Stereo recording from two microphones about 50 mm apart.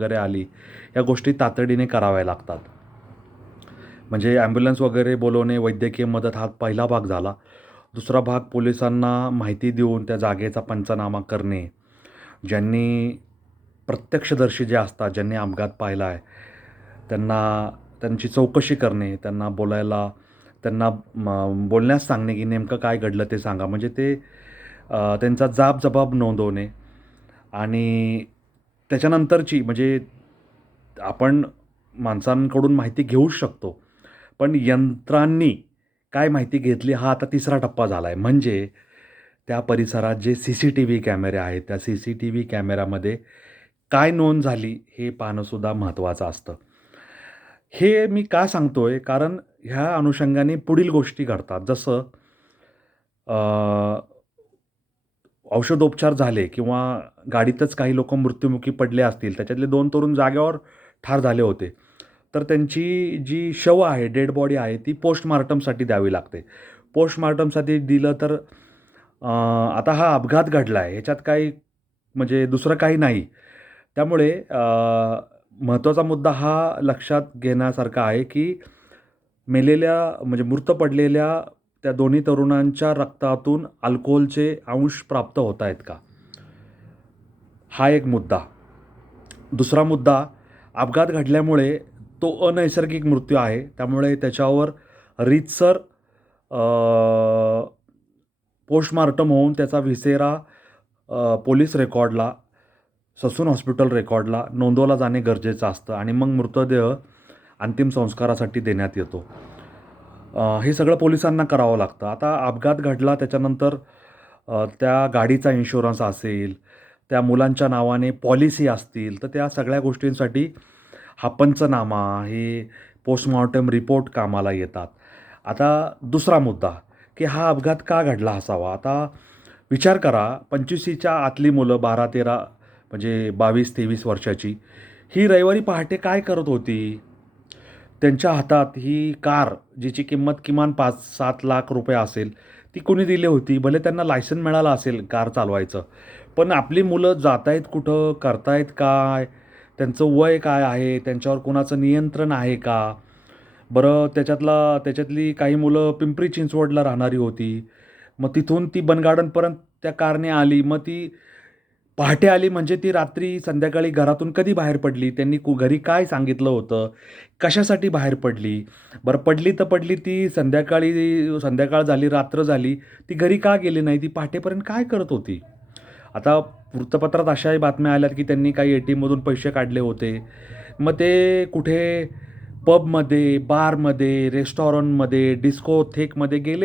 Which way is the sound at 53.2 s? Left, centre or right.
Right.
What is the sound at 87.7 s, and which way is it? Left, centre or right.
Speech, right.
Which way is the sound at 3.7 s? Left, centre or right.
Right.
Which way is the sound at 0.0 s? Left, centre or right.
Right.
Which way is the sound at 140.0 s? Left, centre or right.
Right.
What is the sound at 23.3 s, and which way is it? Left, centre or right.
Speech, right.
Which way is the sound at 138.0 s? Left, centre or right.
Right.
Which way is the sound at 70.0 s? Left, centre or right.
Right.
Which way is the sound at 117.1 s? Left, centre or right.
Right.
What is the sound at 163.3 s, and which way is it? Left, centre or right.
A man's voice, right.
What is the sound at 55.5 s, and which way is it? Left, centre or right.
Speech, right.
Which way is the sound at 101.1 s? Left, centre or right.
Right.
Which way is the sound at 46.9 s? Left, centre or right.
Right.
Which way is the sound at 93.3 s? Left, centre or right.
Right.